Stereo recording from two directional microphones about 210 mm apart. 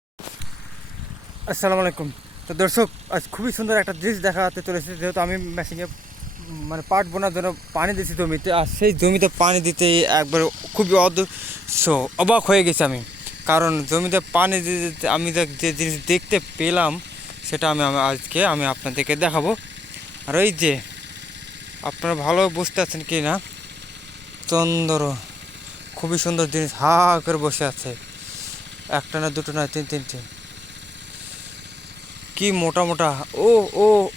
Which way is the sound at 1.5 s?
10° right (ahead or behind).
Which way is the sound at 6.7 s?
15° right (ahead or behind).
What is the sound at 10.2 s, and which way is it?
Speech, 10° right (ahead or behind).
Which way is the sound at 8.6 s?
45° right (ahead or behind).